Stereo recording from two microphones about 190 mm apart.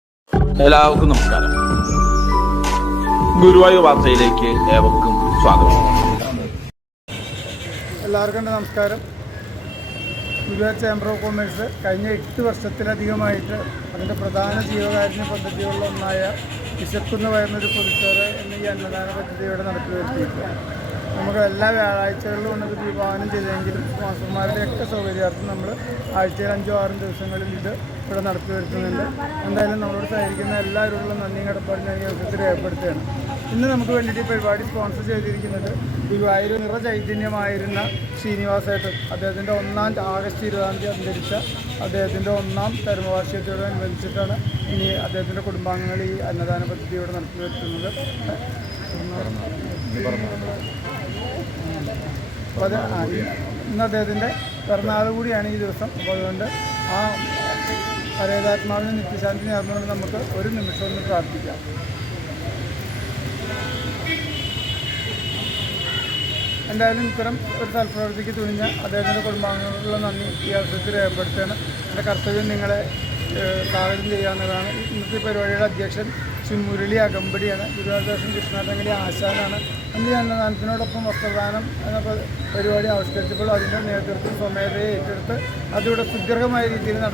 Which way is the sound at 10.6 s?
15° right (ahead or behind).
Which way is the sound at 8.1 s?
20° right (ahead or behind).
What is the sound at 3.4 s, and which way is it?
Speech, centre (ahead or behind).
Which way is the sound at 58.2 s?
15° left (ahead or behind).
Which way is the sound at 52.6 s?
15° left (ahead or behind).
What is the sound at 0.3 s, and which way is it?
Music, centre (ahead or behind).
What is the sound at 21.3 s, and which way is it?
Speech, 15° right (ahead or behind).